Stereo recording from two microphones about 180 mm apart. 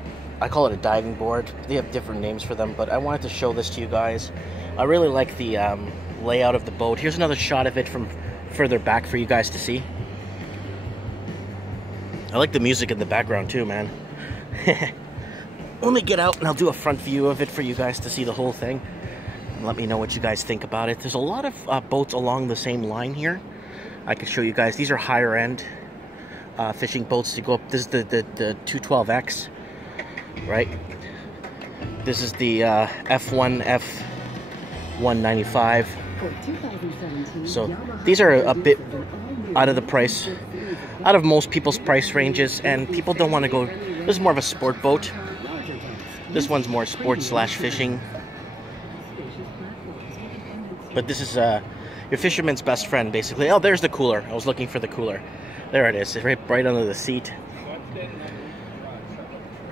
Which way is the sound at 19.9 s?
20° right (ahead or behind).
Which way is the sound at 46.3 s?
Centre (ahead or behind).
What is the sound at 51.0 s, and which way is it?
Speech, centre (ahead or behind).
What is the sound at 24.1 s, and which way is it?
Speech, 15° right (ahead or behind).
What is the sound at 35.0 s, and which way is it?
Speech, 15° right (ahead or behind).